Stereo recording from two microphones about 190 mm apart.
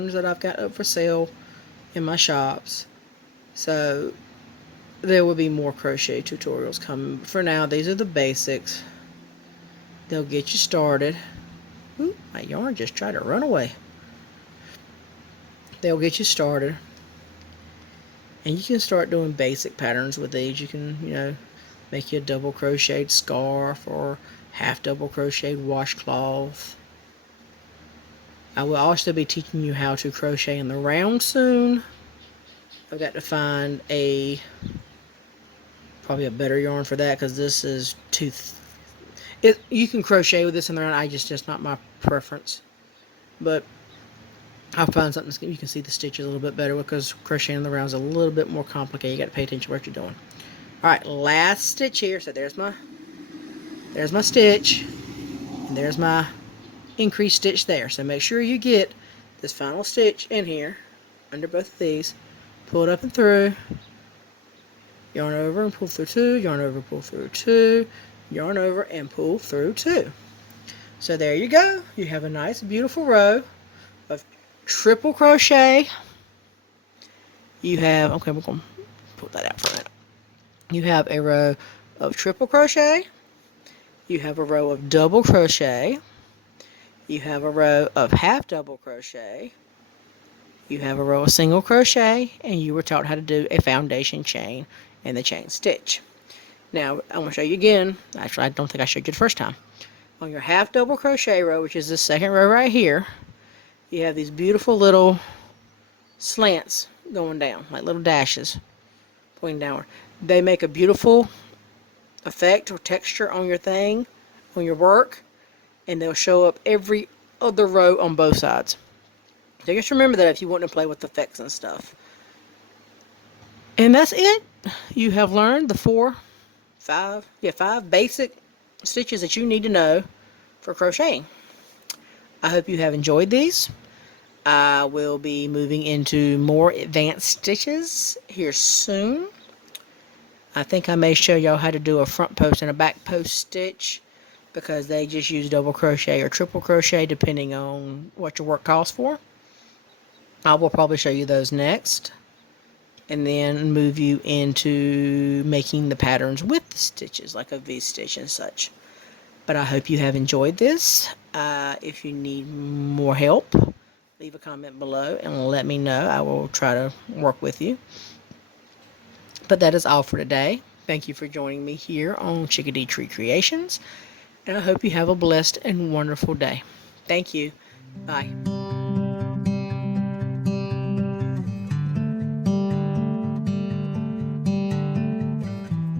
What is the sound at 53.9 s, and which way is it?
Speech, 55° left (ahead or behind).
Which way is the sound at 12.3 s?
55° left (ahead or behind).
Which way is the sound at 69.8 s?
55° left (ahead or behind).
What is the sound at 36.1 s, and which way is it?
Speech, 60° left (ahead or behind).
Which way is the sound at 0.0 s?
55° left (ahead or behind).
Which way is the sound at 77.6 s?
55° left (ahead or behind).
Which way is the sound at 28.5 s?
55° left (ahead or behind).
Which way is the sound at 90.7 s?
55° left (ahead or behind).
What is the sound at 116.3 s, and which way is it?
Mantra, 55° left (ahead or behind).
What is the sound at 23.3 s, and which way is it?
Speech, 55° left (ahead or behind).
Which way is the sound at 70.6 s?
55° left (ahead or behind).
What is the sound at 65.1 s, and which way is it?
Speech, 60° left (ahead or behind).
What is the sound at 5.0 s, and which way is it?
Speech, 55° left (ahead or behind).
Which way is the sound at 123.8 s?
55° left (ahead or behind).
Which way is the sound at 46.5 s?
55° left (ahead or behind).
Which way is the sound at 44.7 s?
55° left (ahead or behind).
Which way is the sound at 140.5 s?
55° left (ahead or behind).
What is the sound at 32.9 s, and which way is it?
Speech, 55° left (ahead or behind).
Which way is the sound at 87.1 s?
55° left (ahead or behind).